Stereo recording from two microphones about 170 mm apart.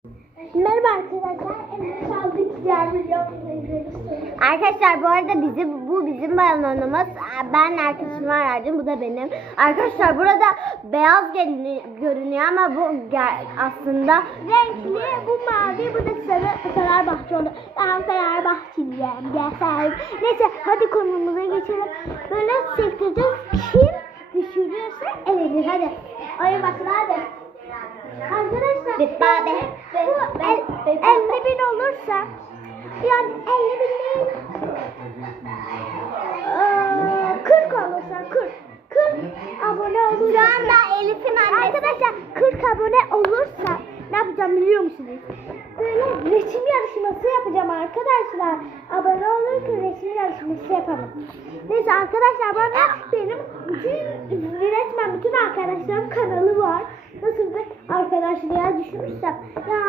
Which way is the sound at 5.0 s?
5° left (ahead or behind).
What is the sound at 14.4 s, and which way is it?
A child's voice, 20° left (ahead or behind).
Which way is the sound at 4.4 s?
Centre (ahead or behind).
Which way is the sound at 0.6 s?
Centre (ahead or behind).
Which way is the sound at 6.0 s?
10° right (ahead or behind).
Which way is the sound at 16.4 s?
30° left (ahead or behind).